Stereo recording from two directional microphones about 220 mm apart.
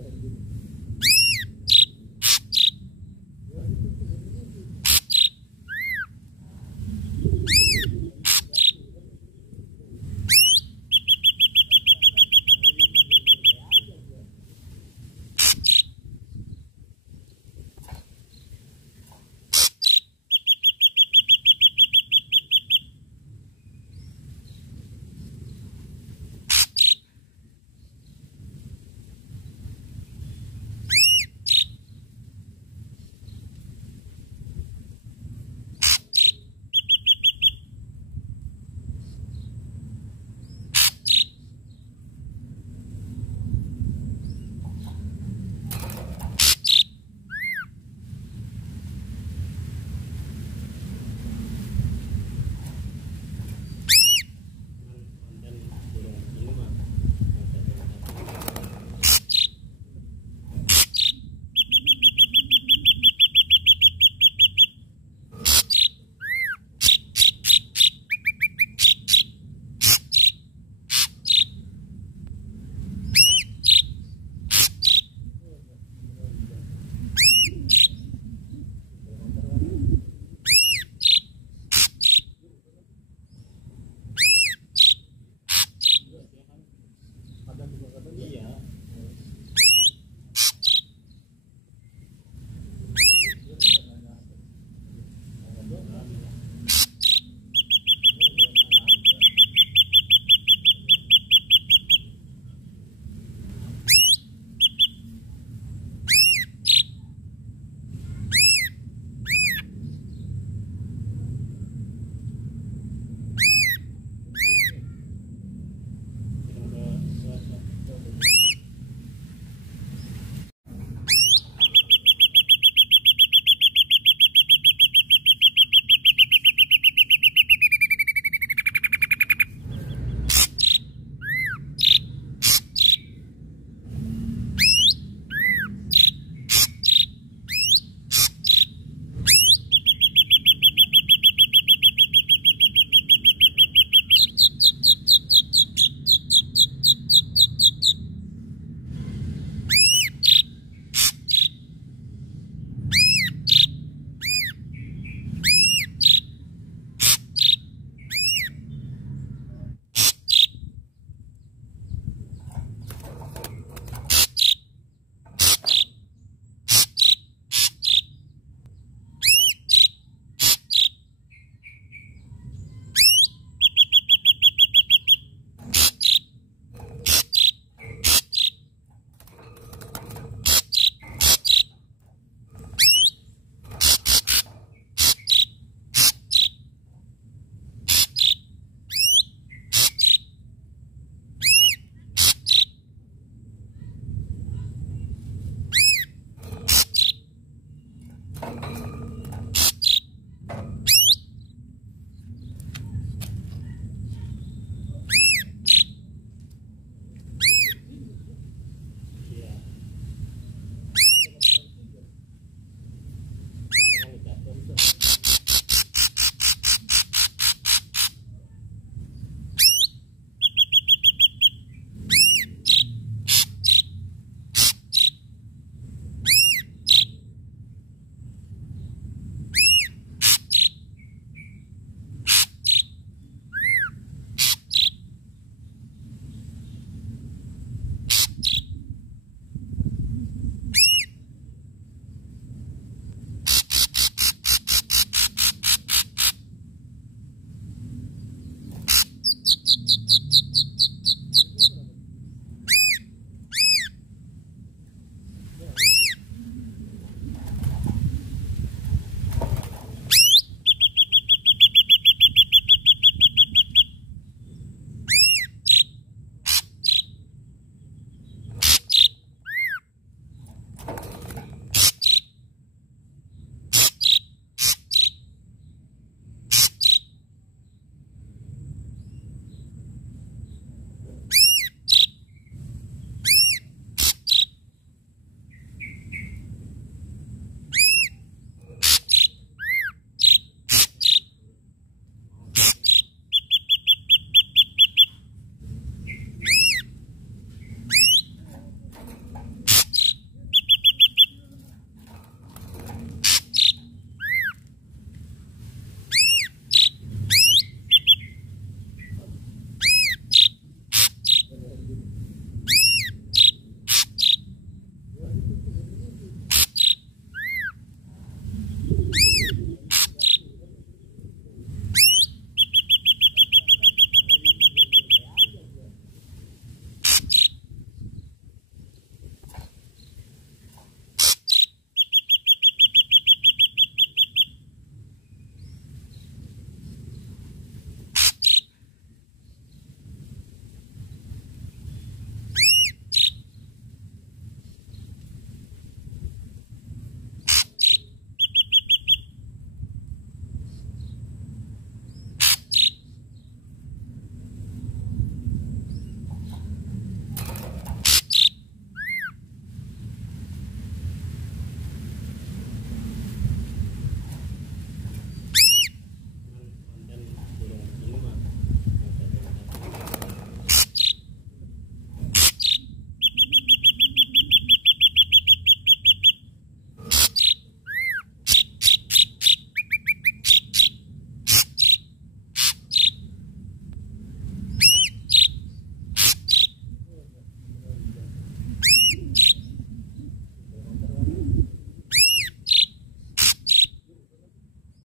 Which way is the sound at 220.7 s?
15° right (ahead or behind).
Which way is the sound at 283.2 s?
15° right (ahead or behind).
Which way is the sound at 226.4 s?
20° right (ahead or behind).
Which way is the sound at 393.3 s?
10° right (ahead or behind).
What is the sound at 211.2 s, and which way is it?
Whistle, 15° right (ahead or behind).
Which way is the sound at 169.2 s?
20° right (ahead or behind).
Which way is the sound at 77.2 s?
10° right (ahead or behind).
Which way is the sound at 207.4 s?
20° right (ahead or behind).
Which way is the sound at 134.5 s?
5° right (ahead or behind).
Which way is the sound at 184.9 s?
20° right (ahead or behind).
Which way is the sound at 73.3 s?
5° right (ahead or behind).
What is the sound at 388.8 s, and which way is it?
Bird, 10° right (ahead or behind).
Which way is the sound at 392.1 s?
5° right (ahead or behind).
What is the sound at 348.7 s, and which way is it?
Bird, 10° right (ahead or behind).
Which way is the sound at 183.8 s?
20° right (ahead or behind).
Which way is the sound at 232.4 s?
10° right (ahead or behind).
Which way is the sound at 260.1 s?
Centre (ahead or behind).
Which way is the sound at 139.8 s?
15° right (ahead or behind).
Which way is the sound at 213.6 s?
10° right (ahead or behind).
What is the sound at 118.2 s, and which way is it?
Whistle, 10° right (ahead or behind).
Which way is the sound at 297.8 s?
10° right (ahead or behind).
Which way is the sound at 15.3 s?
10° right (ahead or behind).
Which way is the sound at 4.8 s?
5° right (ahead or behind).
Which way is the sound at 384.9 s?
5° right (ahead or behind).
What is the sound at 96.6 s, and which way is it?
Bird, 15° right (ahead or behind).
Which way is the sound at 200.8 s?
20° right (ahead or behind).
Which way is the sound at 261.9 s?
5° right (ahead or behind).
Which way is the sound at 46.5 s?
Centre (ahead or behind).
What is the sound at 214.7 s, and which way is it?
Squawk, 20° right (ahead or behind).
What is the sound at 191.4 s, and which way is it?
Bird, 25° right (ahead or behind).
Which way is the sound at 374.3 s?
5° right (ahead or behind).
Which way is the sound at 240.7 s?
10° right (ahead or behind).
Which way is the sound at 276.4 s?
15° right (ahead or behind).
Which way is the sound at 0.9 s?
Centre (ahead or behind).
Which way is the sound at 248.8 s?
15° right (ahead or behind).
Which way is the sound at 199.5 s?
25° right (ahead or behind).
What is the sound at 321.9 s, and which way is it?
Bird, 10° right (ahead or behind).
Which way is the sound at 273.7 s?
25° right (ahead or behind).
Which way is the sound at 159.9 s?
30° right (ahead or behind).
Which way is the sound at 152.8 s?
5° right (ahead or behind).